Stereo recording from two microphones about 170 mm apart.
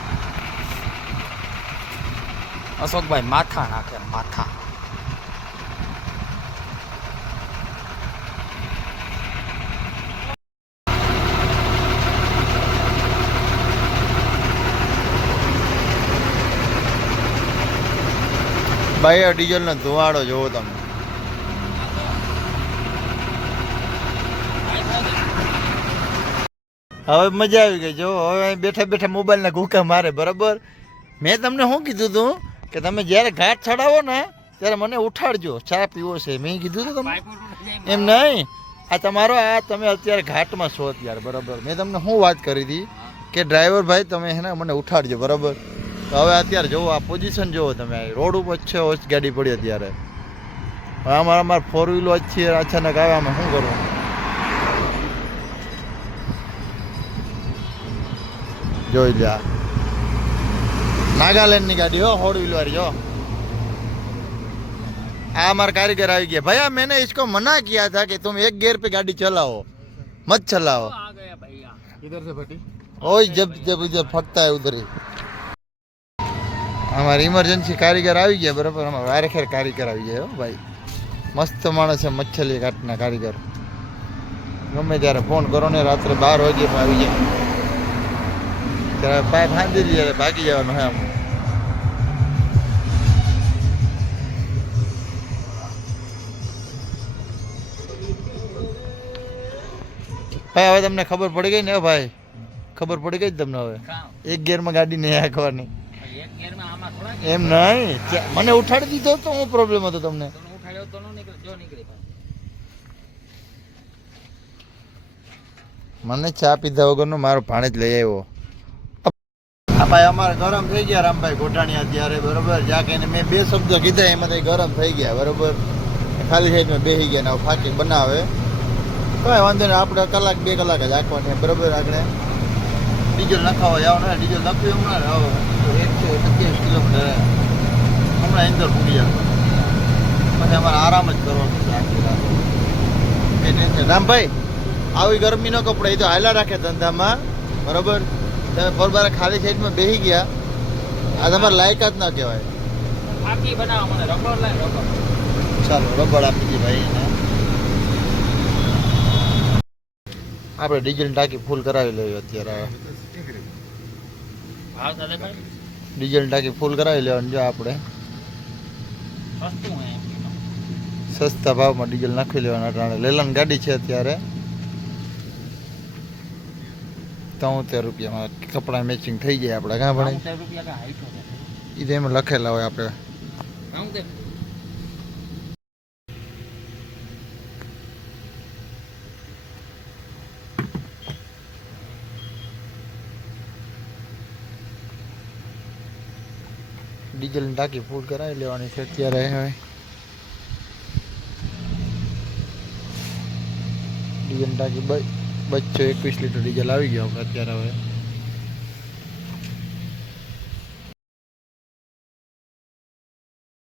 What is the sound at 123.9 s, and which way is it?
Speech, 60° right (ahead or behind).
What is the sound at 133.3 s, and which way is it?
Speech, centre (ahead or behind).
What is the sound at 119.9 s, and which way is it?
Speech, 5° right (ahead or behind).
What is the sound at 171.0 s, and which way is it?
Speech, 10° right (ahead or behind).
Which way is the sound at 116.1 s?
20° right (ahead or behind).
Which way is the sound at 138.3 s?
5° right (ahead or behind).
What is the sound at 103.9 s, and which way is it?
Speech, 15° right (ahead or behind).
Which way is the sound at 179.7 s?
20° right (ahead or behind).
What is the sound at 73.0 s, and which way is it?
A man's voice, 25° right (ahead or behind).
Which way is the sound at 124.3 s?
30° right (ahead or behind).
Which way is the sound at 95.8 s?
45° left (ahead or behind).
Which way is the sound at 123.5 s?
40° right (ahead or behind).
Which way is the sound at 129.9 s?
25° right (ahead or behind).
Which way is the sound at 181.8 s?
Centre (ahead or behind).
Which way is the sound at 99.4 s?
45° left (ahead or behind).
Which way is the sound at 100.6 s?
Centre (ahead or behind).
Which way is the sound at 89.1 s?
Centre (ahead or behind).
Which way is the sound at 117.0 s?
10° right (ahead or behind).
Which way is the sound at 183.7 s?
90° right.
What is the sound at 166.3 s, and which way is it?
Speech, 5° right (ahead or behind).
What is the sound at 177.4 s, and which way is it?
Speech, centre (ahead or behind).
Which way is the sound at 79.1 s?
10° right (ahead or behind).